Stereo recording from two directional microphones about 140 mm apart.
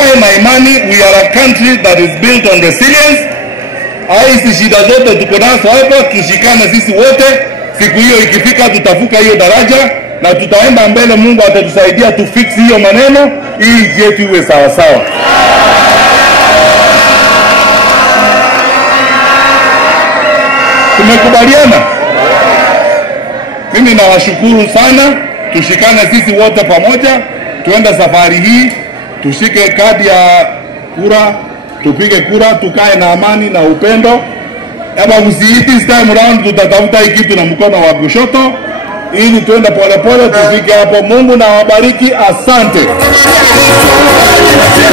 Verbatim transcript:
All my money, we are a country that is built on resilience. Hizi shida zote tuko nazo hapa, tushikane sisi wote. Siku hiyo ikifika tutavuka hiyo daraja na tutaenda mbele. Mungu atatusaidia tu fix hiyo maneno ili nchi yetu iwe sawa sawa. Tumekubaliana? Mimi nawashukuru sana. Tushikane sisi wote pamoja, tuende safari hii, tushike kadi ya kura, tupige kura, tukae na amani na upendo. Eba msiiti this time round tutatafuta hii kitu na mkono wa kushoto ili tuende pole pole tufike hapo. Mungu na wabariki, asante.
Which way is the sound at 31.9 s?
30° right (ahead or behind).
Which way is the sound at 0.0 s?
25° right (ahead or behind).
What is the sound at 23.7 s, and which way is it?
A man's voice, 30° right (ahead or behind).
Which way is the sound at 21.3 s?
25° right (ahead or behind).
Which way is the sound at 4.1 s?
30° right (ahead or behind).